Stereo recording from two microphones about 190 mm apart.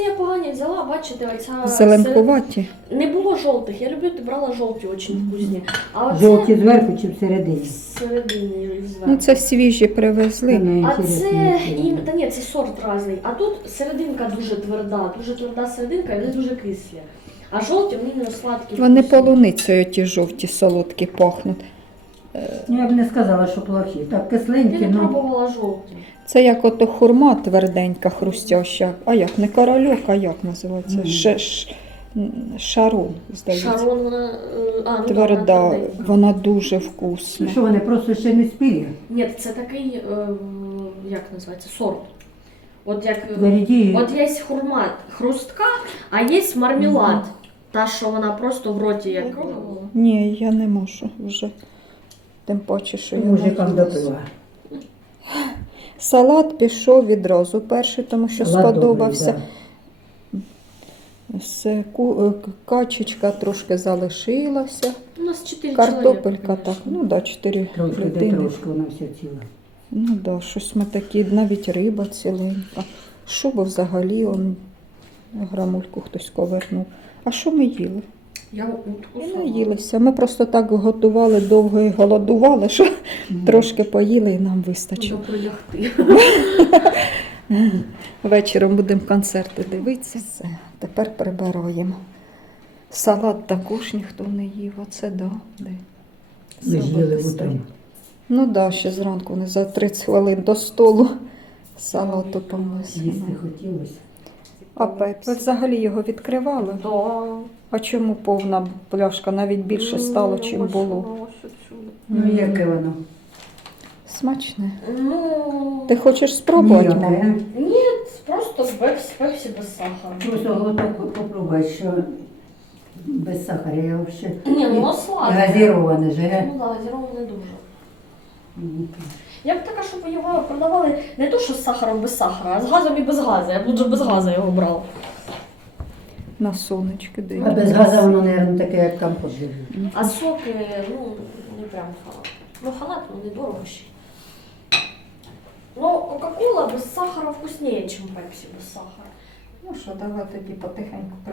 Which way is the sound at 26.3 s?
35° right (ahead or behind).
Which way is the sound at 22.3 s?
40° right (ahead or behind).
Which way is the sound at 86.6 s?
30° right (ahead or behind).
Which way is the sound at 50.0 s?
35° right (ahead or behind).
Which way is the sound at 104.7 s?
15° right (ahead or behind).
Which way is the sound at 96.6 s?
5° right (ahead or behind).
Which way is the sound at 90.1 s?
20° right (ahead or behind).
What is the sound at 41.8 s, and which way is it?
Speech, 55° right (ahead or behind).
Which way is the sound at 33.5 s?
60° right (ahead or behind).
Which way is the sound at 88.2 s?
40° right (ahead or behind).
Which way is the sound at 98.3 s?
20° right (ahead or behind).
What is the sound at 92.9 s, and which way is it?
A woman's voice, 15° right (ahead or behind).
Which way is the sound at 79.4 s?
30° right (ahead or behind).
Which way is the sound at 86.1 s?
35° right (ahead or behind).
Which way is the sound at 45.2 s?
60° right (ahead or behind).